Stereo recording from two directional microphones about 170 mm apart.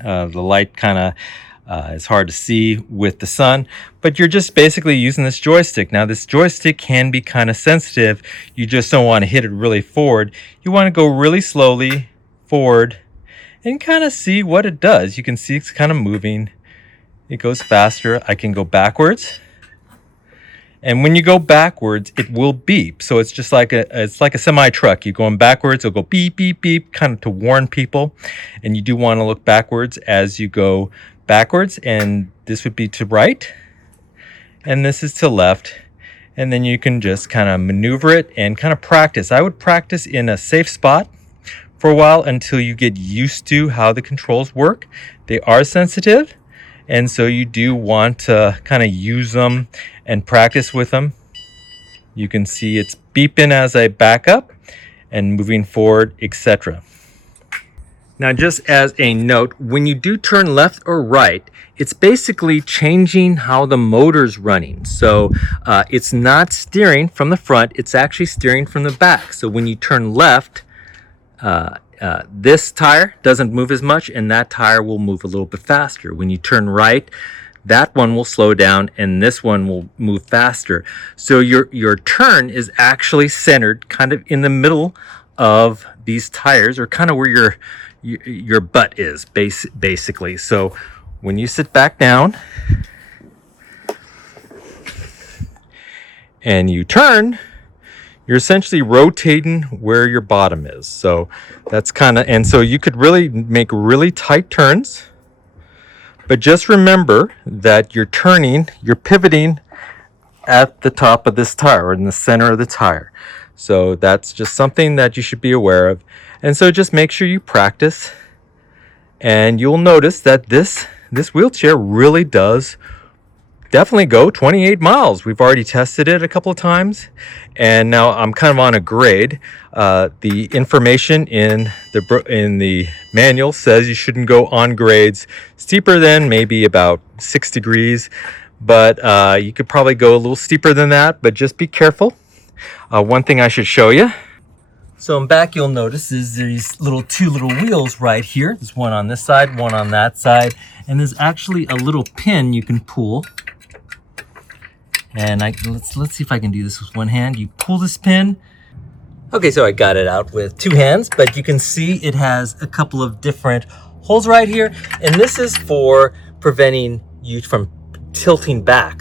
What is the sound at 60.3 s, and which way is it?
Speech, 25° left (ahead or behind).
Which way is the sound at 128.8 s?
20° left (ahead or behind).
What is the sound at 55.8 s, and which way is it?
Speech, 20° left (ahead or behind).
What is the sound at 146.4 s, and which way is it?
Speech, 15° left (ahead or behind).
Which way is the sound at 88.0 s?
5° right (ahead or behind).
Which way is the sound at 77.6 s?
25° left (ahead or behind).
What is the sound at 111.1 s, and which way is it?
Speech, 30° left (ahead or behind).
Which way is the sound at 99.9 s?
25° left (ahead or behind).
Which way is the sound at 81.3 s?
20° left (ahead or behind).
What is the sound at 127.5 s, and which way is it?
Speech, 30° left (ahead or behind).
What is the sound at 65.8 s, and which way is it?
Speech, 25° left (ahead or behind).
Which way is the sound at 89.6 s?
25° left (ahead or behind).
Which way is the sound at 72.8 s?
25° left (ahead or behind).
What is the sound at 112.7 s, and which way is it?
Speech, centre (ahead or behind).